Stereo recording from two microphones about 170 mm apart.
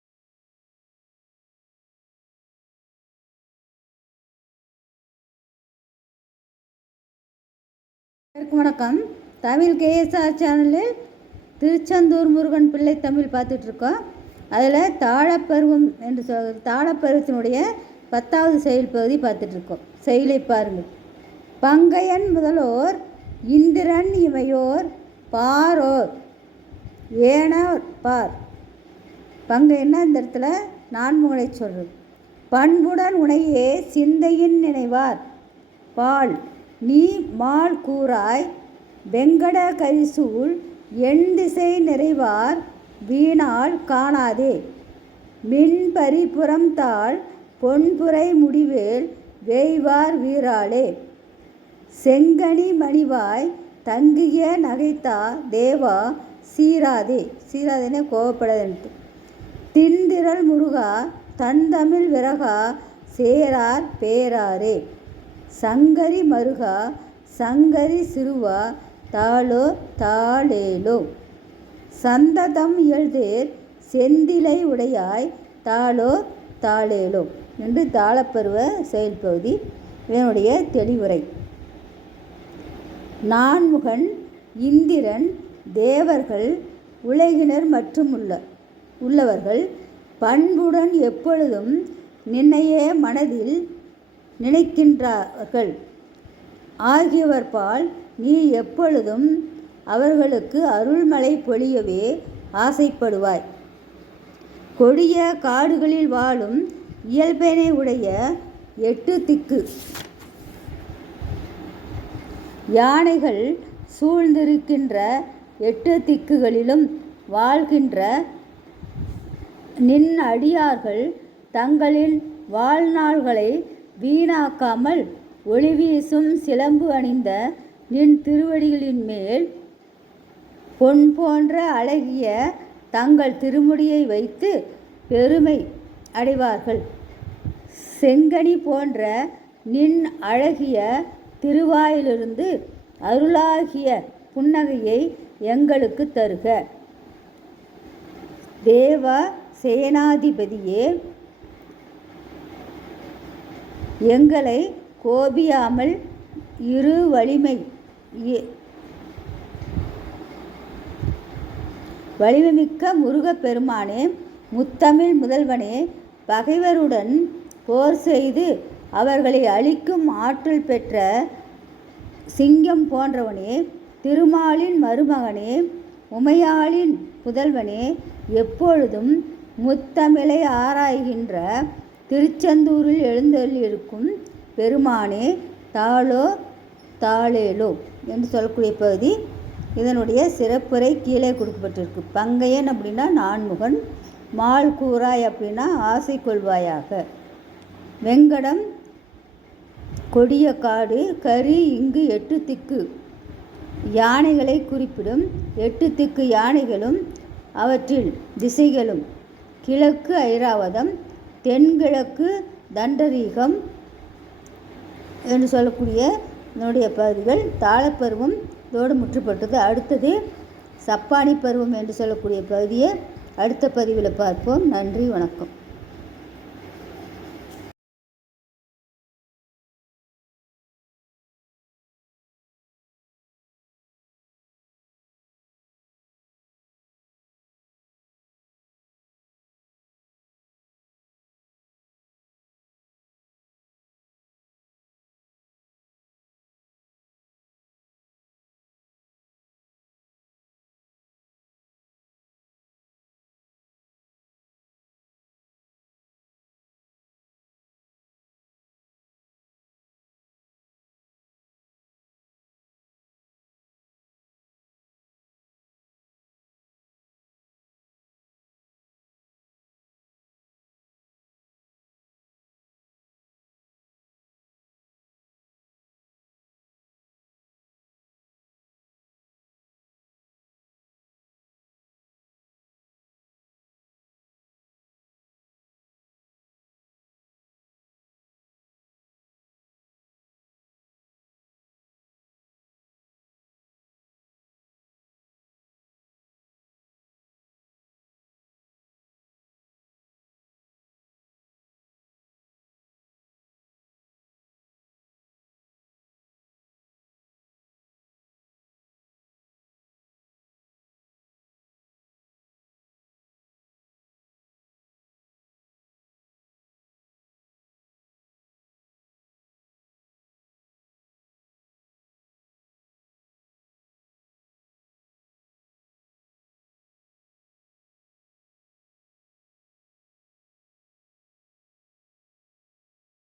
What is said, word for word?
வணக்கம். தமிழ் கேஎஸ்ஆர் சேனலில் திருச்செந்தூர் முருகன் பிள்ளை தமிழ் பார்த்துட்ருக்கோம். அதில் தாழப்பருவம் என்று சொல் தாழப்பருவத்தினுடைய பத்தாவது செயல் பகுதி பார்த்துட்ருக்கோம். செயலை பாருங்கள். பங்கையன் முதலோர் இந்திரன் இமையோர் பாரோர் ஏனோர் பார். பங்கையன்னா இந்த இடத்துல நான்முகனை சொல்கிறது. பண்புடன் உனையே சிந்தையின் நினைவார் பால் நீ மால் கூறாய் வெங்கட கரிசூல் எண் திசை நிறைவார் வீணால் காணாதே மின்பரிபுறம் தாள் பொன்புரை முடிவேல் வேய்வார் வீராளே செங்கனி மணிவாய் தங்கிய நகைத்தா தேவா சீராதே. சீராதேனே கோவப்படாதன்ட்டு. திந்திரல் முருகா தன்தமிழ் விறகா சேரார் பேராரே சங்கரி மருகா சங்கரி சிறுவா தாளோ தாளேலோ சந்ததம் எழுதேர் செந்திலை உடையாய் தாளோ தாளேலோ என்று தாளப்பருவ செயல்பகுதி இதனுடைய தெளிவுரை. நான்முகன் இந்திரன் தேவர்கள் உலகினர் மற்றும் உள்ள உள்ளவர்கள் பண்புடன் எப்பொழுதும் நின்னையே மனதில் நினைக்கின்றார்கள் ஆகியவர்பால் நீ எப்பொழுதும் அவர்களுக்கு அருள்மழை பொழியவே ஆசைப்படுவாய். கொடிய காடுகளில் வாழும் இயல்பினை உடைய எட்டு திக்கு யானைகள் சூழ்ந்திருக்கின்ற எட்டு திக்குகளிலும் வாழ்கின்ற நின் அடியார்கள் தங்களின் வாழ்நாள்களை வீணாக்காமல் ஒளிவீசும் சிலம்பு அணிந்த நின் திருவடிகளின் மேல் பொன் போன்ற அழகிய தங்கள் திருமுடியை வைத்து பெருமை அடைவார்கள். செங்கனி போன்ற நின் அழகிய திருவாயிலிருந்து அருளாகிய புன்னகையை எங்களுக்கு தருக. தேவ சேனாதிபதியே எங்களை கோபியாமல் இரு வலிமை வலிமைமிக்க முருகப்பெருமானே முத்தமிழ் முதல்வனே பகைவருடன் போர் செய்து அவர்களை அழிக்கும் ஆற்றல் பெற்ற சிங்கம் போன்றவனே, திருமாலின் மருமகனே, உமையாளின் புதல்வனே, எப்பொழுதும் முத்தமிழை ஆராய்கின்ற திருச்செந்தூரில் எழுந்தருளியிருக்கும் பெருமானே தாளோ தாளேலோ என்று சொல்லக்கூடிய பகுதி. இதனுடைய சிறப்புரை கீழே கொடுக்கப்பட்டிருக்கு. பங்கையன் அப்படின்னா நான்முகன், மால் கூறாய் அப்படின்னா ஆசை கொள்வாயாக. வெங்கடம் கொடிய காடு, கரி இங்கு எட்டு திக்கு யானைகளை குறிப்பிடும். எட்டு திக்கு யானைகளும் அவற்றில் திசைகளும் கிழக்கு ஐராவதம், தென்கிழக்கு தண்டரீகம் என்று சொல்லக்கூடிய இதனுடைய பகுதிகள். தாளப்பருவம் இதோடு முற்றுப்பட்டது. அடுத்தது சப்பானி பருவம் என்று சொல்லக்கூடிய பகுதியை அடுத்த பதிவில் பார்ப்போம். நன்றி, வணக்கம்.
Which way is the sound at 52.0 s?
20° right (ahead or behind).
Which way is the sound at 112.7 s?
10° right (ahead or behind).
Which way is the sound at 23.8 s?
15° right (ahead or behind).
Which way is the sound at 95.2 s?
25° right (ahead or behind).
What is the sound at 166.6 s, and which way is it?
A woman's voice, 10° right (ahead or behind).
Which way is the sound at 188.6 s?
25° right (ahead or behind).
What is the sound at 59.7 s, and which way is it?
A woman's voice, 20° right (ahead or behind).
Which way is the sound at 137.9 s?
10° right (ahead or behind).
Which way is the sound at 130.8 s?
5° right (ahead or behind).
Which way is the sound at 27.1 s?
20° right (ahead or behind).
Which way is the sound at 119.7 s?
10° right (ahead or behind).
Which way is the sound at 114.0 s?
10° right (ahead or behind).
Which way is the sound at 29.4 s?
20° right (ahead or behind).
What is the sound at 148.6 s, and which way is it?
A woman's voice, 10° right (ahead or behind).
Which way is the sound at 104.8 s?
20° right (ahead or behind).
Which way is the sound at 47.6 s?
15° right (ahead or behind).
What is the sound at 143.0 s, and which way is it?
A woman's voice, 10° right (ahead or behind).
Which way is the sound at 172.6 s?
10° right (ahead or behind).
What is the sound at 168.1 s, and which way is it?
A woman's voice, 10° right (ahead or behind).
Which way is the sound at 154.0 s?
10° right (ahead or behind).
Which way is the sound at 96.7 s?
25° right (ahead or behind).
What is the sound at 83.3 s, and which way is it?
A woman's voice, 25° right (ahead or behind).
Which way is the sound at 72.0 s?
20° right (ahead or behind).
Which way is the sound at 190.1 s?
25° left (ahead or behind).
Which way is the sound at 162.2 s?
10° right (ahead or behind).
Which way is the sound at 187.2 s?
15° right (ahead or behind).